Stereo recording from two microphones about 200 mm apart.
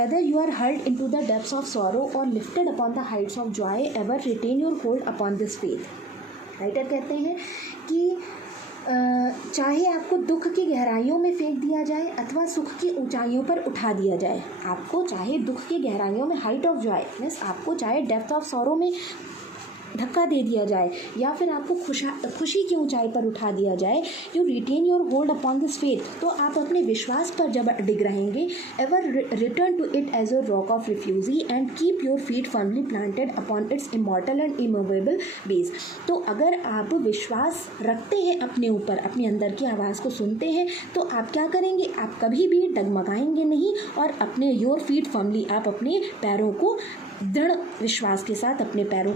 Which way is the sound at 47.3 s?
60° left (ahead or behind).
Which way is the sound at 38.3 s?
65° left (ahead or behind).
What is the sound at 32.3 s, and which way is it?
Speech, 30° left (ahead or behind).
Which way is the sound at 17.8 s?
20° left (ahead or behind).